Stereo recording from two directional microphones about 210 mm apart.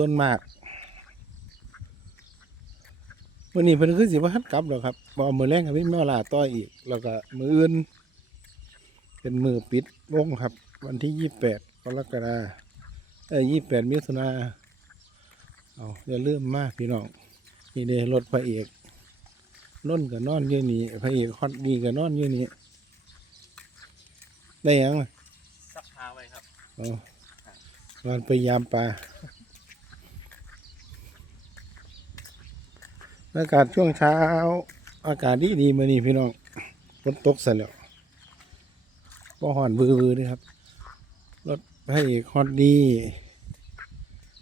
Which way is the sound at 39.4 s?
25° right (ahead or behind).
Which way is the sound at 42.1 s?
35° right (ahead or behind).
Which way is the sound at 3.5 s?
30° right (ahead or behind).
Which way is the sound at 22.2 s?
25° right (ahead or behind).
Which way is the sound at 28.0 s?
30° right (ahead or behind).